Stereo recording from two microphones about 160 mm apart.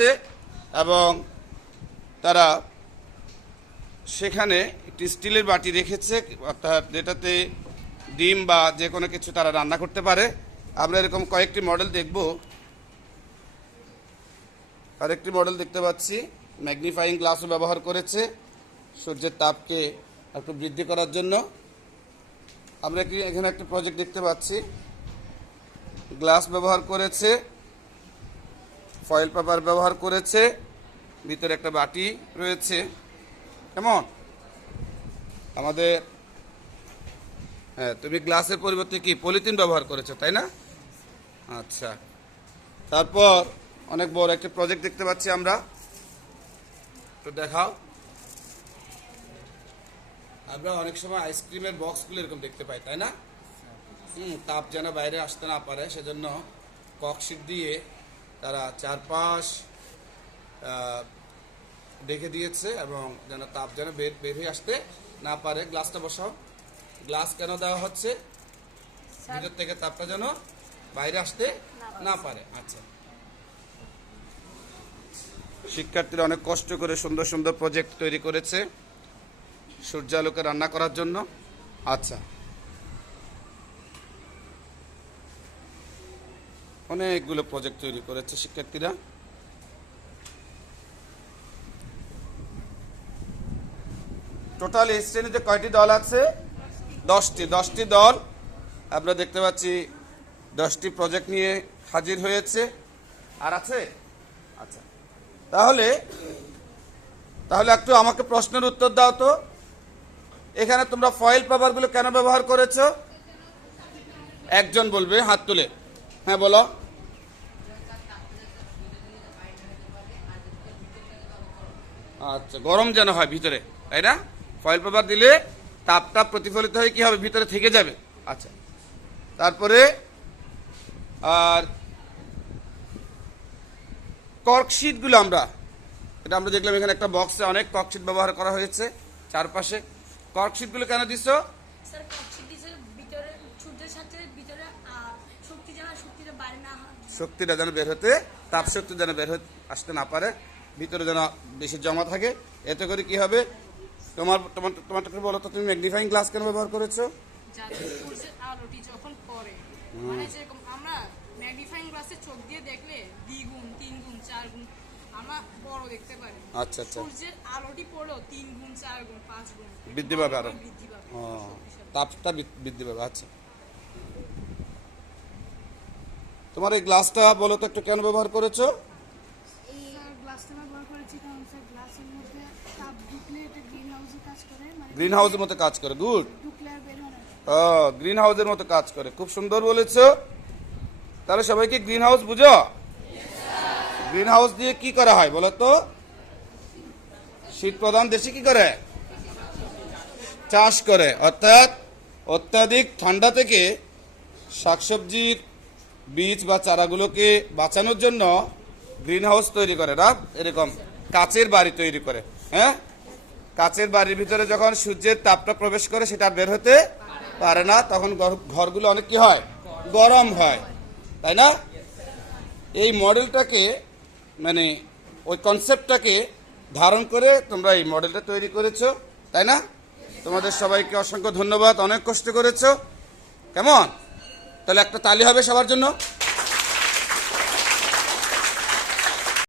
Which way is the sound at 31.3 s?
10° left (ahead or behind).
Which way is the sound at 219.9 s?
50° left (ahead or behind).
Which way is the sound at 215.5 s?
55° left (ahead or behind).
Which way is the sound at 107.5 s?
Centre (ahead or behind).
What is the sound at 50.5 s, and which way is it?
A man's voice, 45° right (ahead or behind).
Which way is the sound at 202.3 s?
45° left (ahead or behind).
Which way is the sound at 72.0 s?
35° right (ahead or behind).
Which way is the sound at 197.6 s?
40° left (ahead or behind).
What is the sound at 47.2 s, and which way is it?
Speech, 10° right (ahead or behind).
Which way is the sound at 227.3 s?
20° left (ahead or behind).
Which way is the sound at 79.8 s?
Centre (ahead or behind).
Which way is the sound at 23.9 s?
30° left (ahead or behind).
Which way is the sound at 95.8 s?
10° left (ahead or behind).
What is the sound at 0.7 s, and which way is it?
A man's voice, 10° right (ahead or behind).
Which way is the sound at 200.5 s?
60° left (ahead or behind).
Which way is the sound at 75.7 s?
15° left (ahead or behind).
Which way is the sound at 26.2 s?
30° left (ahead or behind).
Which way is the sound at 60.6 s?
25° right (ahead or behind).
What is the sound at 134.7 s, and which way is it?
A man's voice, 15° left (ahead or behind).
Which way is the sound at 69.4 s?
40° right (ahead or behind).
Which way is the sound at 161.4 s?
15° left (ahead or behind).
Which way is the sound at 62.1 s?
20° right (ahead or behind).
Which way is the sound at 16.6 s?
35° left (ahead or behind).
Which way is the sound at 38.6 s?
40° left (ahead or behind).